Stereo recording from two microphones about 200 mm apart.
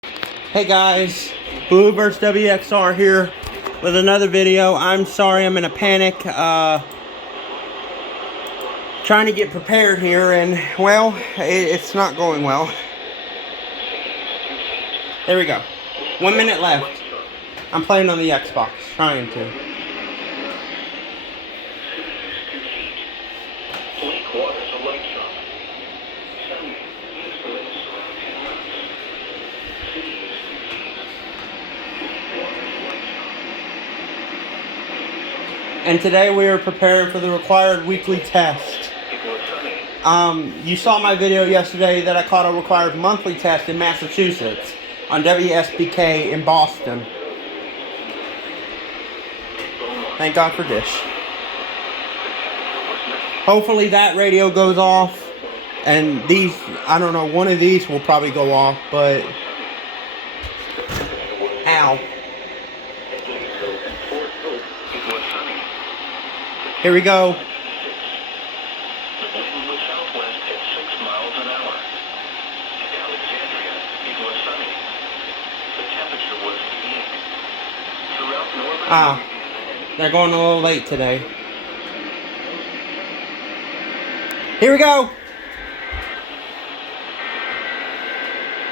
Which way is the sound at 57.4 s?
30° right (ahead or behind).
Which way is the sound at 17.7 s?
20° right (ahead or behind).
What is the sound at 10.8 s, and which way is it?
Speech, centre (ahead or behind).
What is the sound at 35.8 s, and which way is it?
Speech, 25° right (ahead or behind).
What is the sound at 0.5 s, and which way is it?
Speech, 25° right (ahead or behind).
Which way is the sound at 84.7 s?
10° right (ahead or behind).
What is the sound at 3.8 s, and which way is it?
Speech, 5° left (ahead or behind).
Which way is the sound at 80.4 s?
25° right (ahead or behind).